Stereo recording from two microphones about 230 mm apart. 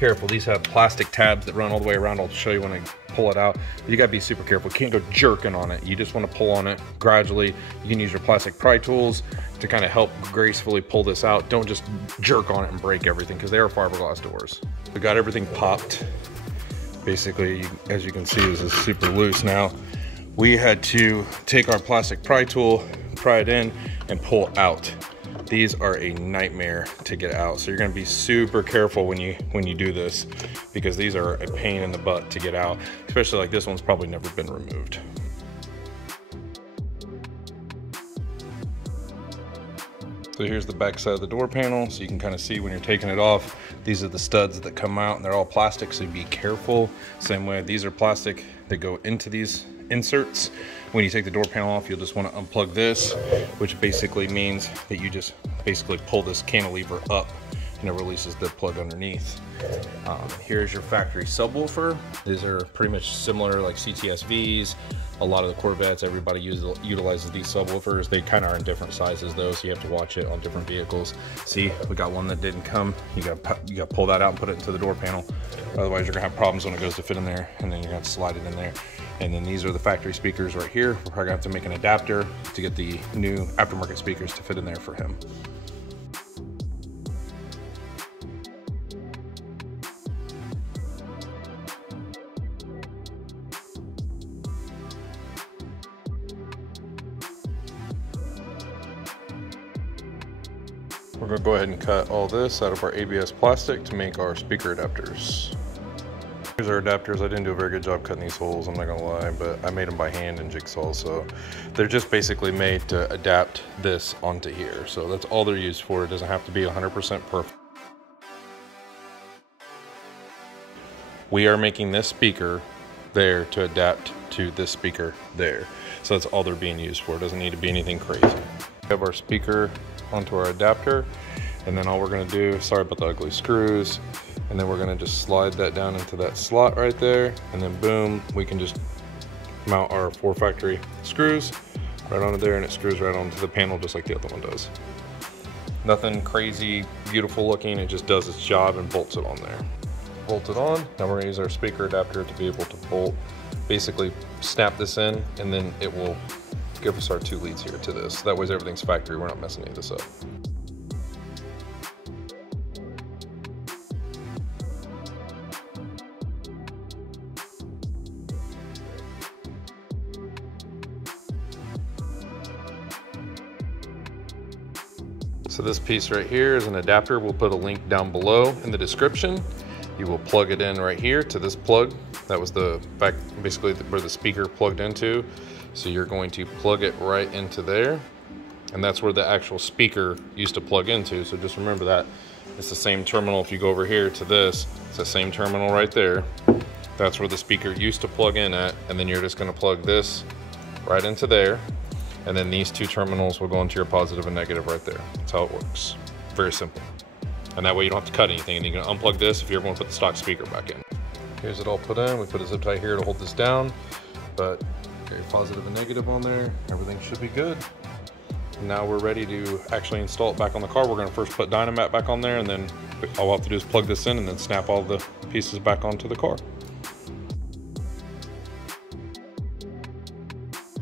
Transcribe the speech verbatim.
Careful, these have plastic tabs that run all the way around. I'll show you when I pull it out. But you gotta be super careful. You can't go jerking on it. You just wanna pull on it gradually. You can use your plastic pry tools to kind of help gracefully pull this out. Don't just jerk on it and break everything, because they are fiberglass doors. We got everything popped. Basically, as you can see, this is super loose now. We had to take our plastic pry tool, pry it in, and pull out. These are a nightmare to get out, so you're going to be super careful when you when you do this, because these are a pain in the butt to get out, especially like this one's probably never been removed. So here's the back side of the door panel, so you can kind of see when you're taking it off. These are the studs that come out, and they're all plastic, so be careful. Same way, these are plastic that go into these inserts. When you take the door panel off, you'll just want to unplug this, which basically means that you just basically pull this cantilever up and it releases the plug underneath. Um, here's your factory subwoofer. These are pretty much similar, like C T S Vs. A lot of the Corvettes, everybody uses, utilizes these subwoofers. They kind of are in different sizes though, so you have to watch it on different vehicles. See, we got one that didn't come. You got you got to pull that out and put it into the door panel. Otherwise, you're gonna have problems when it goes to fit in there, and then you're gonna have to slide it in there. And then these are the factory speakers right here. We're probably gonna have to make an adapter to get the new aftermarket speakers to fit in there for him. We're gonna go ahead and cut all this out of our A B S plastic to make our speaker adapters. Here's our adapters. I didn't do a very good job cutting these holes, I'm not gonna lie, but I made them by hand in jigsaw, so they're just basically made to adapt this onto here. So that's all they're used for. It doesn't have to be one hundred percent perfect. We are making this speaker there to adapt to this speaker there. So that's all they're being used for. It doesn't need to be anything crazy. We have our speaker onto our adapter, and then all we're going to do, sorry about the ugly screws, and then we're going to just slide that down into that slot right there, and then boom, we can just mount our four factory screws right onto there, and it screws right onto the panel just like the other one does. Nothing crazy beautiful looking, it just does its job and bolts it on there. Bolt it on. Now we're going to use our speaker adapter to be able to bolt, basically snap this in, and then it will give us our two leads here to this. That way everything's factory, we're not messing any of this up. So this piece right here is an adapter. We'll put a link down below in the description. You will plug it in right here to this plug. That was the back, basically where the speaker plugged into. So you're going to plug it right into there, and that's where the actual speaker used to plug into. So just remember that it's the same terminal. If you go over here to this, it's the same terminal right there. That's where the speaker used to plug in at, and then you're just going to plug this right into there, and then these two terminals will go into your positive and negative right there. That's how it works. Very simple. And that way you don't have to cut anything, and you can unplug this if you ever want to put the stock speaker back in. Here's it all put in. We put a zip tie here to hold this down, but your positive and negative on there, everything should be good. Now we're ready to actually install it back on the car. We're going to first put Dynamat back on there, and then all we'll have to do is plug this in and then snap all the pieces back onto the car.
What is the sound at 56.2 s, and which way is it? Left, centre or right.
A man's voice, centre.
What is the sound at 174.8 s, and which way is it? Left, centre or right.
Speech, centre.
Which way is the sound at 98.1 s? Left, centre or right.
Centre.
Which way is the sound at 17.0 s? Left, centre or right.
Centre.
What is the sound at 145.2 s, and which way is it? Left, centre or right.
Music, centre.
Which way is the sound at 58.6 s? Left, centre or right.
Right.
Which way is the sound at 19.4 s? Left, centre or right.
Centre.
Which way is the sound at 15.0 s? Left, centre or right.
Centre.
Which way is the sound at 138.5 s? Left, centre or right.
Centre.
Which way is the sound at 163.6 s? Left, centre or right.
Centre.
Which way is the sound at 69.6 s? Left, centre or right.
Right.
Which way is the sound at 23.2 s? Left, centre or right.
Centre.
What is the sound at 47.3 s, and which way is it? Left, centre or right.
A man's voice, centre.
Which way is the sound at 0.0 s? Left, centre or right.
Centre.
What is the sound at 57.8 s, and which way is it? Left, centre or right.
Speech, centre.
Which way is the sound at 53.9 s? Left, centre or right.
Centre.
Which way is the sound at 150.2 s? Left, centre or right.
Centre.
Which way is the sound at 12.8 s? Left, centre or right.
Right.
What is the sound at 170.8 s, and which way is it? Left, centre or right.
Music, centre.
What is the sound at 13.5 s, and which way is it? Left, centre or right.
Filing, centre.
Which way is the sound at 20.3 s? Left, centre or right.
Centre.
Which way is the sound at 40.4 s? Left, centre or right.
Centre.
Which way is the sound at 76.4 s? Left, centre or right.
Centre.